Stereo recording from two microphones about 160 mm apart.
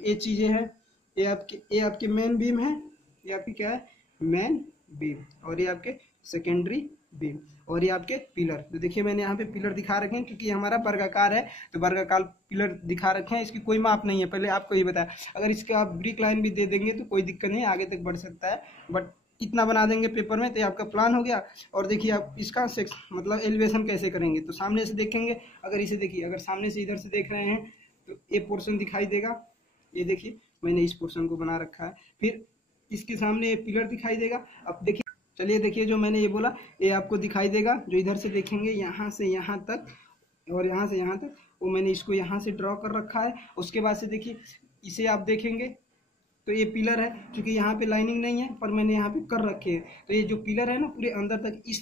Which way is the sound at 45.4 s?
65° left (ahead or behind).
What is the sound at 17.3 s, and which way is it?
A man's voice, 45° left (ahead or behind).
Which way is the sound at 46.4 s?
50° left (ahead or behind).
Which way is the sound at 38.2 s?
70° left (ahead or behind).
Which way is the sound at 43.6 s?
70° left (ahead or behind).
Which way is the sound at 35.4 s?
40° left (ahead or behind).